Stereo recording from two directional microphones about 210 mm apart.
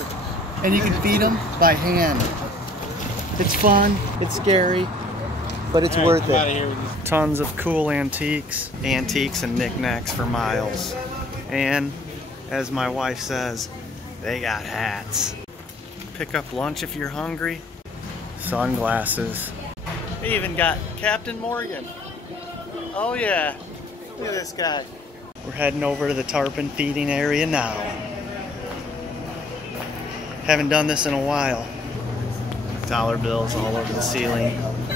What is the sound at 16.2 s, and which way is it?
Speech, centre (ahead or behind).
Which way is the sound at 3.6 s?
40° right (ahead or behind).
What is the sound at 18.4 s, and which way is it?
Speech, 5° right (ahead or behind).